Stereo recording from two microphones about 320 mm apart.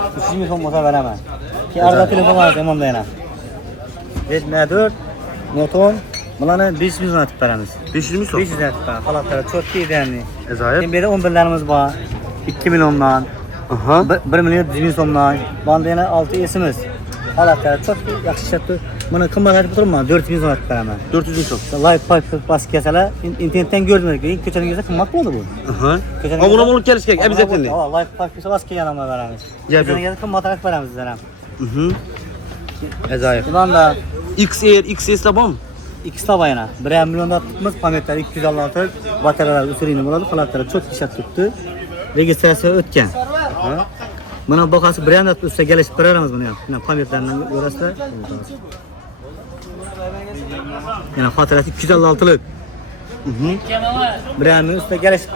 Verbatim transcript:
uch ming so'm bo'lsa beraman. Keyin arda telefon olib yana. besh ming to'rt Noton bularni besh ming so'm beramiz. besh ming so'm. besh ming so'm. Xaloqlar cho'tki ekanni. Ajoyib. Endi o'n birlarimiz bor. ikki milliondan. Aha. bir million yuz ming so'mdan. Bunda yana olti esimiz. Xaloqlar cho'tki yaxshi ishlab buni qimmat aytib turibman, dört ming so'm beraman. dört ming so'm. Live pipe bas kelsalar, internetdan ko'rdim. Ko'chadan kelsa qimmat bo'ldi bu. Aha. Buni olib kelish kerak, обязательно. Ha, live pipe bas kelganimda beramiz. Ko'chadan kelsa qimmat aytib beramiz sizlar ham. Mhm. Ajoyib. Bunda X R, X S da bormi? X ta bor yana. bir milliondan tutimiz, pametlar ikki yuz olti, batareyalar usulini bo'ladi, xaloqlar cho'tki ishlab turibdi. Registratsiya o'tgan. Ha. Mana boqasi bir ham ustida kelishib beramiz buni ham. Mana pametlardan ko'rasizlar. Yana xotirasi ikki yuz olti lik. Mhm. bir ham ustida kelishib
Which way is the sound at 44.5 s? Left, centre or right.
Left.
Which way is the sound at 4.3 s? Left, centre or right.
Centre.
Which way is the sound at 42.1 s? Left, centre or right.
Centre.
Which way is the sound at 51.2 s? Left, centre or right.
Left.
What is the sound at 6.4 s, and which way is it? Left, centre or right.
Speech, centre.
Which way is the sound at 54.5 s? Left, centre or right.
Left.